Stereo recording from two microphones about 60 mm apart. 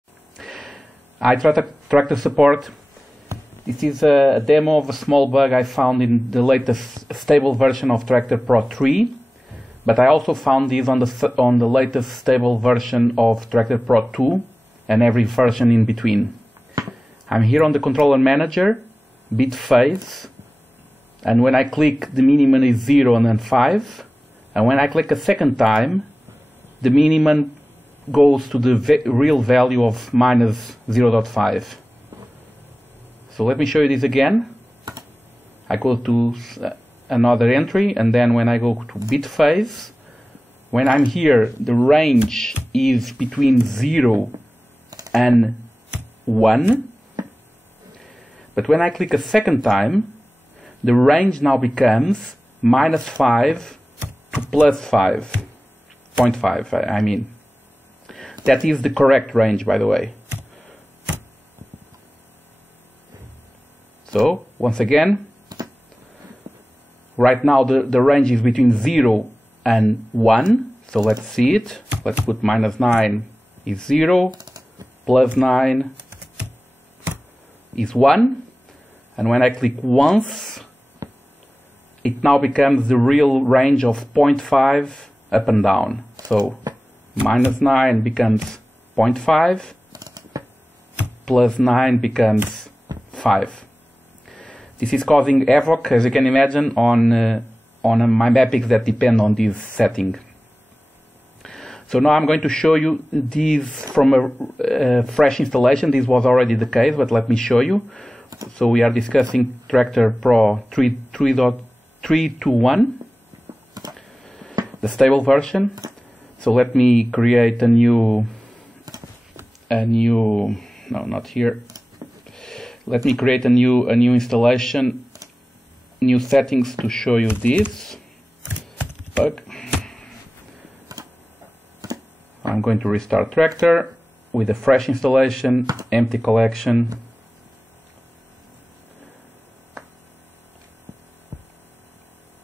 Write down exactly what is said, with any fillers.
iTractor support. This is a demo of a small bug I found in the latest stable version of Tractor Pro three, but I also found these on the on the latest stable version of Tractor Pro two and every version in between. I'm here on the controller manager, bit phase, and when I click, the minimum is zero and then five, and when I click a second time, the minimum goes to the real value of minus zero point five. So let me show you this again. I go to another entry, and then when I go to bit phase, when I'm here, the range is between zero and one. But when I click a second time, the range now becomes minus five to plus five point five, I mean. That is the correct range, by the way. So, once again, right now the, the range is between zero and one. So let's see it. Let's put minus nine is zero, plus nine is one. And when I click once, it now becomes the real range of zero point five up and down. So minus nine becomes zero point five, plus nine becomes five. This is causing havoc, as you can imagine, on uh, on uh, my mappings that depend on this setting. So now I'm going to show you these from a uh, fresh installation. This was already the case, but let me show you. So we are discussing Tractor Pro three point three two one, the stable version. So let me create a new, a new, no, not here. Let me create a new, a new installation, new settings to show you this bug. I'm going to restart Tractor with a fresh installation, empty collection.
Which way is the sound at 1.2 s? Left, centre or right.
Centre.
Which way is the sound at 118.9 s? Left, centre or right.
Right.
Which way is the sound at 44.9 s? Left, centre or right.
Right.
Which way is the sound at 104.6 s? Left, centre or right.
Centre.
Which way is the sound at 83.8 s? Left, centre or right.
Centre.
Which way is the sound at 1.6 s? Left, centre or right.
Centre.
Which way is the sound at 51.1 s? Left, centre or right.
Centre.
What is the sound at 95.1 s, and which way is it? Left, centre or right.
Speech, centre.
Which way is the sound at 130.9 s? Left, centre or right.
Right.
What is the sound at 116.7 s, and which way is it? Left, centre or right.
A man's voice, centre.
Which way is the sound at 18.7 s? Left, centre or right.
Right.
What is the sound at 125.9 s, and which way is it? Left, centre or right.
Speech, centre.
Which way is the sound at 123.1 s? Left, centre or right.
Centre.